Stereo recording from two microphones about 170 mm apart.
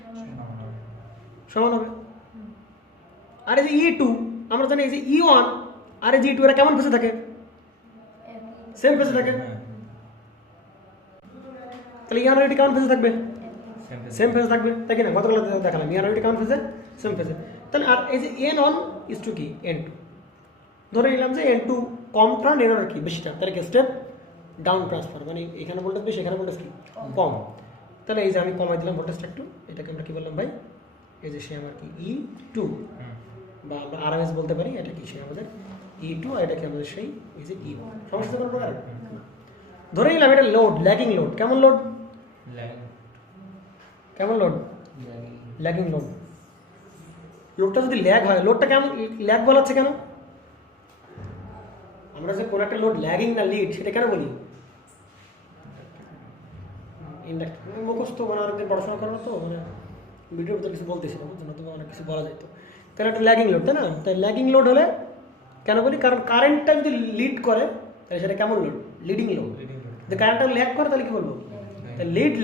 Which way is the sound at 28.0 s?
55° left (ahead or behind).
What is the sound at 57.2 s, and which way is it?
A woman's voice, 55° left (ahead or behind).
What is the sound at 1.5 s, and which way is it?
A man's voice, 60° left (ahead or behind).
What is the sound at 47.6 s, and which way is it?
Speech, 55° left (ahead or behind).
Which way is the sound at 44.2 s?
50° left (ahead or behind).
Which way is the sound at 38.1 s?
55° left (ahead or behind).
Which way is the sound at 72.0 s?
55° left (ahead or behind).